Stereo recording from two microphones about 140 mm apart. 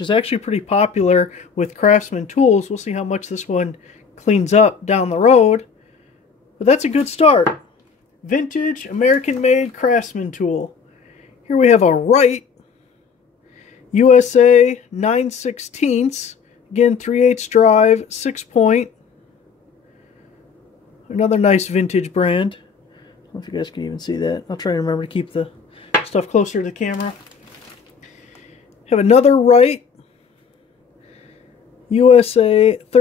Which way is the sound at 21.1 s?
55° left (ahead or behind).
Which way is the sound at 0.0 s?
40° left (ahead or behind).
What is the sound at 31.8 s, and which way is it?
Speech, 45° left (ahead or behind).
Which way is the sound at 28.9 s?
50° left (ahead or behind).